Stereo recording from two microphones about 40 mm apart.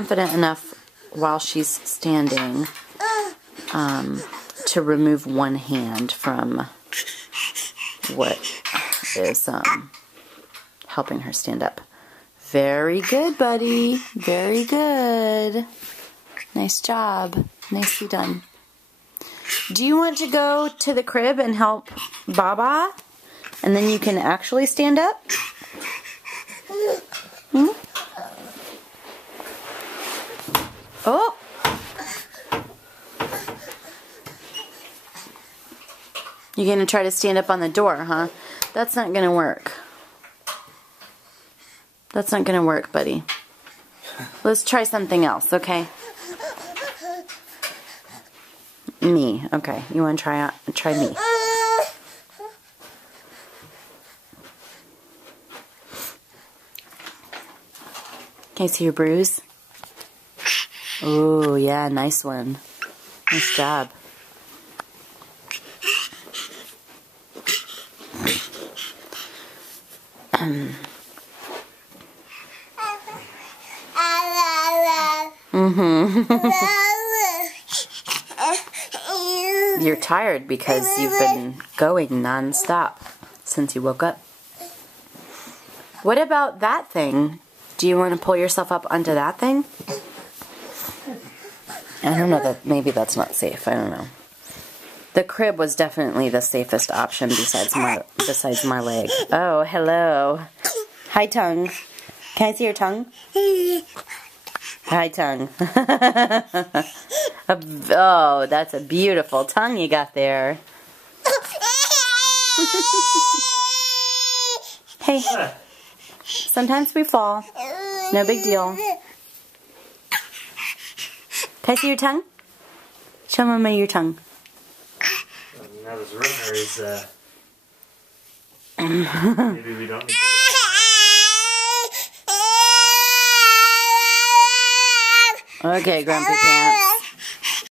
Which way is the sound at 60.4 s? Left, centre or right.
Centre.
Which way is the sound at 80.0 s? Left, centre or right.
Right.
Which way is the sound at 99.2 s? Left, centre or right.
Right.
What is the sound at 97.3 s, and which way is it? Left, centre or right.
Speech, centre.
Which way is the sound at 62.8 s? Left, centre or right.
Centre.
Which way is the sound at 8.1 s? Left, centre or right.
Centre.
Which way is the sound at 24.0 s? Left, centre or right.
Right.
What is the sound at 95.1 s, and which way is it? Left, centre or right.
Speech, right.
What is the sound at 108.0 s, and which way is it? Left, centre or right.
A woman's voice, right.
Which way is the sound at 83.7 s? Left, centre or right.
Centre.